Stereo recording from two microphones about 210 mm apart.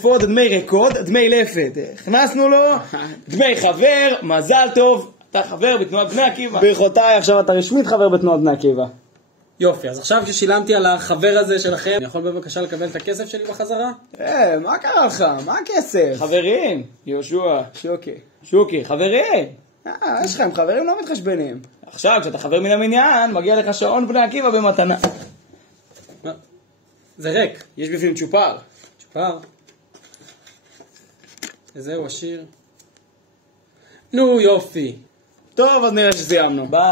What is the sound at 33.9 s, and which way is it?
A man's voice, 50° right (ahead or behind).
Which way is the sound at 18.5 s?
35° left (ahead or behind).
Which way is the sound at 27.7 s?
50° left (ahead or behind).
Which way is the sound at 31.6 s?
55° right (ahead or behind).